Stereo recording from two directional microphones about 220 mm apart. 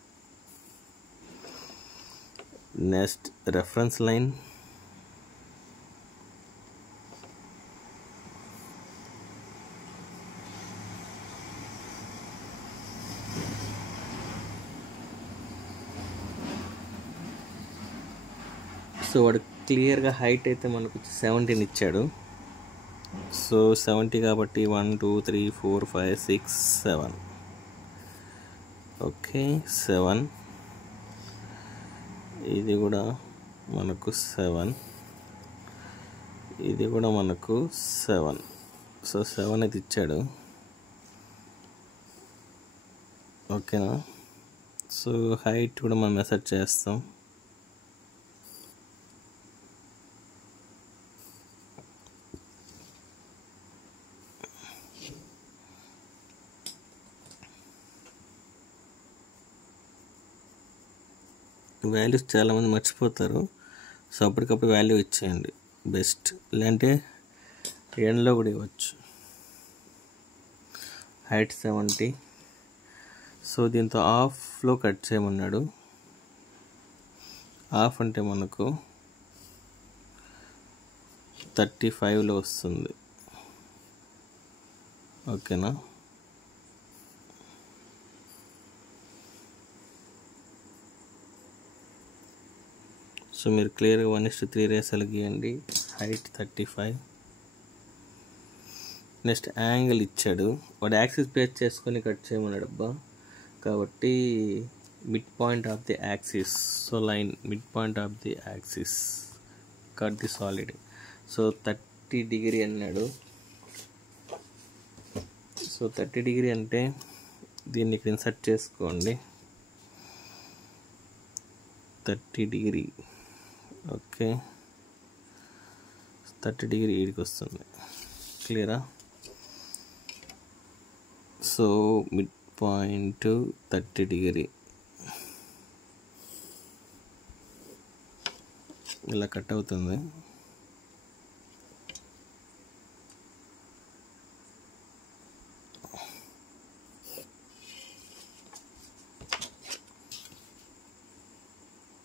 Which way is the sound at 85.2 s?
20° left (ahead or behind).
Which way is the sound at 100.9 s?
10° left (ahead or behind).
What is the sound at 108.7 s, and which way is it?
Speech, 5° left (ahead or behind).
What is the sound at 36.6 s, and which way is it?
Speech, 15° left (ahead or behind).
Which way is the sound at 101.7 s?
25° right (ahead or behind).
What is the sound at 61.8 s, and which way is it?
Speech, 45° left (ahead or behind).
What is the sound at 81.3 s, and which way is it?
Speech, 20° left (ahead or behind).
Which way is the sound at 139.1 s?
10° left (ahead or behind).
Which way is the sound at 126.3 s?
15° left (ahead or behind).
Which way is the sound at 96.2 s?
20° left (ahead or behind).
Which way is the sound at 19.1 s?
20° right (ahead or behind).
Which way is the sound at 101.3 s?
5° right (ahead or behind).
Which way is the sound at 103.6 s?
20° right (ahead or behind).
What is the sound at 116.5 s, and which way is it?
Speech, 5° left (ahead or behind).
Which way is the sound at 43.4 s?
20° left (ahead or behind).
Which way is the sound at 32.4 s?
15° left (ahead or behind).